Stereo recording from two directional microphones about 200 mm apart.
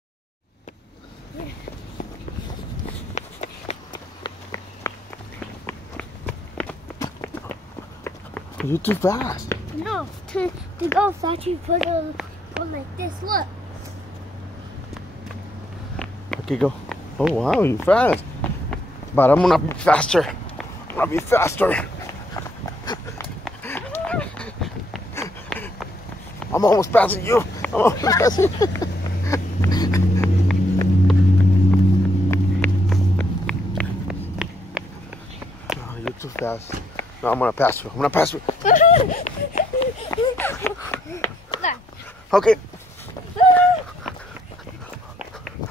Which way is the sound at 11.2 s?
30° right (ahead or behind).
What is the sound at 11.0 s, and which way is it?
Speech, 10° right (ahead or behind).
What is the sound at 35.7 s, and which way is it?
Run, centre (ahead or behind).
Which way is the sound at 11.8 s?
5° right (ahead or behind).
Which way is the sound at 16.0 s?
5° left (ahead or behind).